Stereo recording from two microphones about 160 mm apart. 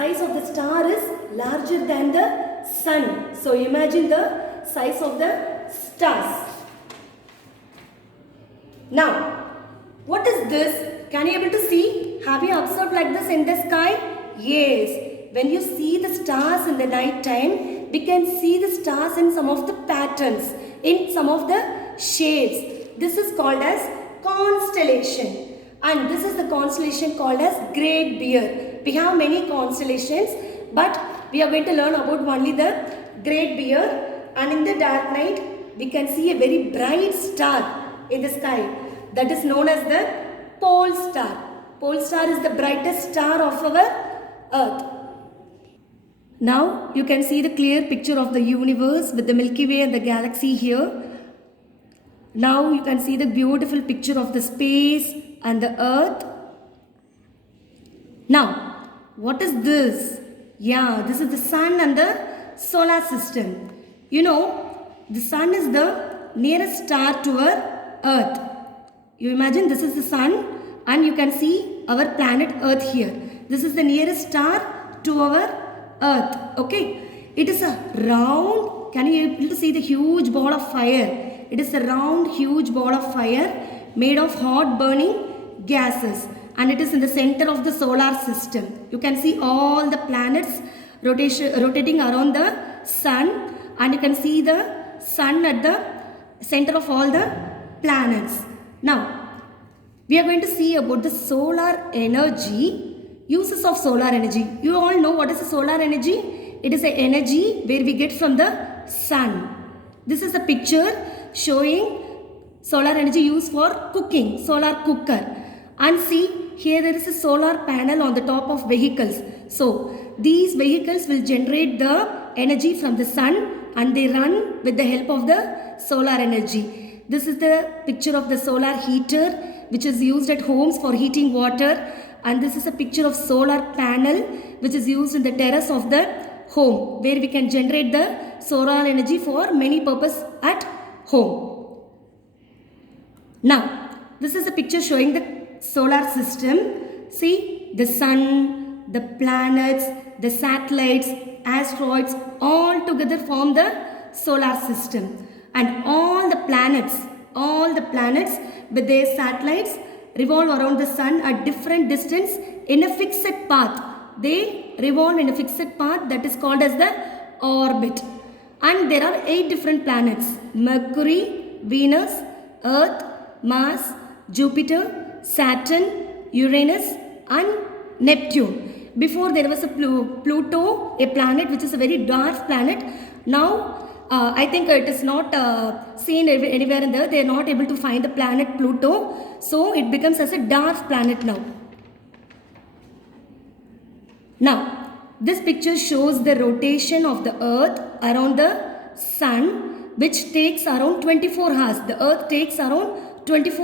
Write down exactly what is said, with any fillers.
size of the star is larger than the sun. So imagine the size of the stars. Now, what is this? Can you able to see? Have you observed like this in the sky? Yes. When you see the stars in the night time, we can see the stars in some of the patterns, in some of the shapes. This is called as constellation. And this is the constellation called as Great Bear. We have many constellations, but we are going to learn about only the Great Bear. And in the dark night, we can see a very bright star in the sky. That is known as the pole star. Pole star is the brightest star of our earth. Now you can see the clear picture of the universe with the Milky Way and the galaxy here. Now you can see the beautiful picture of the space and the earth. Now, what is this? Yeah, this is the sun and the solar system. You know, the sun is the nearest star to our earth. You imagine this is the sun and you can see our planet earth here. This is the nearest star to our earth. Okay, it is a round, can you able to see the huge ball of fire? It is a round huge ball of fire made of hot burning gases, and it is in the center of the solar system. You can see all the planets rotation, rotating around the sun, and you can see the sun at the center of all the planets. Now, we are going to see about the solar energy, uses of solar energy. You all know what is the solar energy? It is the energy where we get from the sun. This is a picture showing solar energy used for cooking, solar cooker. And see, here there is a solar panel on the top of vehicles. So, these vehicles will generate the energy from the sun and they run with the help of the solar energy. This is the picture of the solar heater which is used at homes for heating water. And this is a picture of solar panel which is used in the terrace of the home, where we can generate the solar energy for many purposes at home. Now, this is a picture showing the solar system. See, the sun, the planets, the satellites, asteroids all together form the solar system. And all the planets, all the planets with their satellites revolve around the sun at different distance in a fixed path. They revolve in a fixed path that is called as the orbit. And there are eight different planets: Mercury, Venus, Earth, Mars, Jupiter, Saturn, Uranus and Neptune. Before there was a Pluto, a planet which is a very dwarf planet. Now uh, I think it is not uh, seen anywhere in there. They are not able to find the planet Pluto. So it becomes as a dwarf planet now. Now this picture shows the rotation of the earth around the sun, which takes around twenty-four hours. The earth takes around twenty-four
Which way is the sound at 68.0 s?
65° left (ahead or behind).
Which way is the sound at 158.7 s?
75° left (ahead or behind).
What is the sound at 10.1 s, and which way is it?
A woman's voice, 65° left (ahead or behind).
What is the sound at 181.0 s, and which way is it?
A woman's voice, 60° left (ahead or behind).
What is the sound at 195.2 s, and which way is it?
A woman's voice, 70° left (ahead or behind).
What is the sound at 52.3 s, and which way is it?
A woman's voice, 60° left (ahead or behind).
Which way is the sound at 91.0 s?
70° left (ahead or behind).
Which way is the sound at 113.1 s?
70° left (ahead or behind).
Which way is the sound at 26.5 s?
65° left (ahead or behind).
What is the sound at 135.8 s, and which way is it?
A woman's voice, 65° left (ahead or behind).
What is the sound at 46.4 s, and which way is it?
A woman's voice, 60° left (ahead or behind).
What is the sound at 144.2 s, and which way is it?
A woman's voice, 65° left (ahead or behind).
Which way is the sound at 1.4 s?
50° left (ahead or behind).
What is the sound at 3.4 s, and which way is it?
A woman's voice, 50° left (ahead or behind).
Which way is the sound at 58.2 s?
65° left (ahead or behind).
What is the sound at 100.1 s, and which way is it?
A woman's voice, 65° left (ahead or behind).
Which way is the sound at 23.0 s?
65° left (ahead or behind).